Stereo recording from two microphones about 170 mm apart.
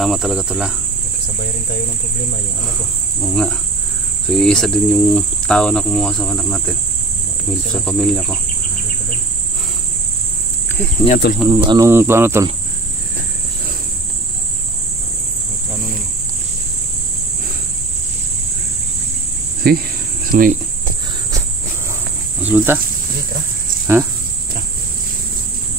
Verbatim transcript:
Tama talaga tula. Kasabay rin tayo ng problema yung anak ko. Oo nga. So iisa din yung tao na kumuha sa anak natin. Sa pamilya ko. Eh, niya tol, anong plano tol? Plano nyo? Si, may masulta? Sige, tara. Ha?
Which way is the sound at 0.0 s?
Centre (ahead or behind).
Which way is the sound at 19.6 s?
65° right (ahead or behind).